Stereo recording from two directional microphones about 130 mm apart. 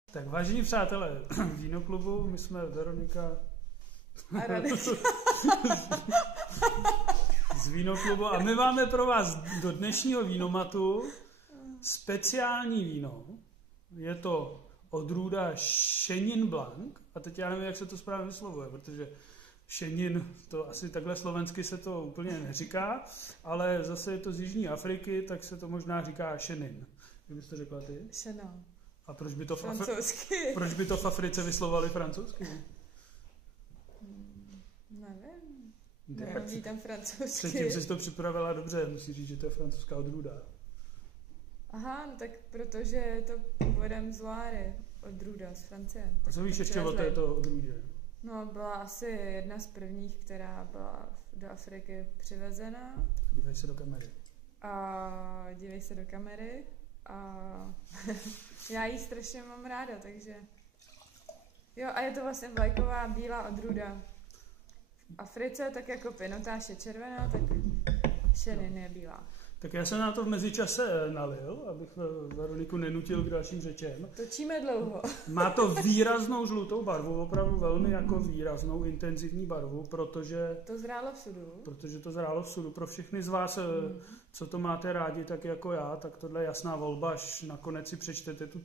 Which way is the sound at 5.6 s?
15° left (ahead or behind).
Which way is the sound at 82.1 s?
25° left (ahead or behind).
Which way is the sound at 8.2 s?
15° left (ahead or behind).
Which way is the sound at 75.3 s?
15° left (ahead or behind).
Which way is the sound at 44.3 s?
5° right (ahead or behind).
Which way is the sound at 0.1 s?
15° left (ahead or behind).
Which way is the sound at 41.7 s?
5° right (ahead or behind).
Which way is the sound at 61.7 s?
5° right (ahead or behind).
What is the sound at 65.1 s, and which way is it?
A woman's voice, 10° right (ahead or behind).